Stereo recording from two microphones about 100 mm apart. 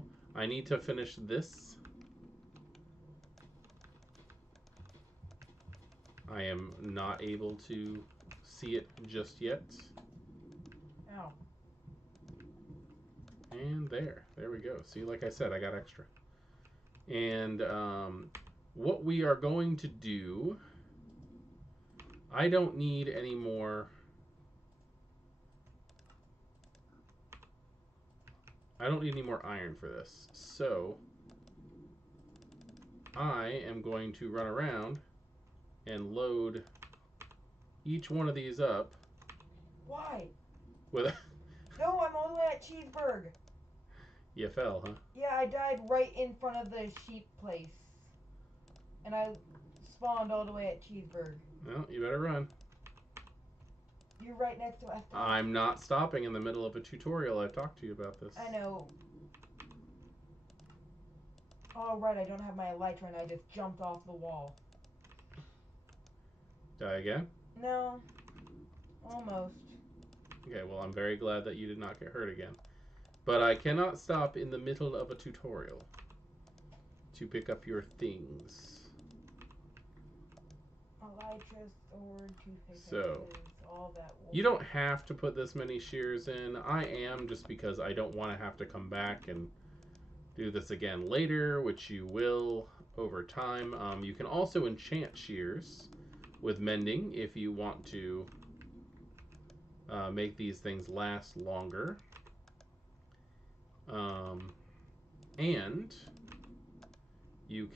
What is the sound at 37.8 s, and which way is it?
Speech, centre (ahead or behind).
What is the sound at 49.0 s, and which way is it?
Typing, 20° right (ahead or behind).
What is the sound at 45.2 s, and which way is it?
A woman's voice, 30° right (ahead or behind).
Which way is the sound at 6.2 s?
Centre (ahead or behind).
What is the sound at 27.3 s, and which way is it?
Computer keyboard, 25° right (ahead or behind).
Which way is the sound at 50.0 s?
25° right (ahead or behind).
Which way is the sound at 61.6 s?
25° right (ahead or behind).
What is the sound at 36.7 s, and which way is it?
Typing, 25° right (ahead or behind).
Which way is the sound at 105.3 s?
Centre (ahead or behind).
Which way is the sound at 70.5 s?
Centre (ahead or behind).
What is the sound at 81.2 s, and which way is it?
Computer keyboard, 25° right (ahead or behind).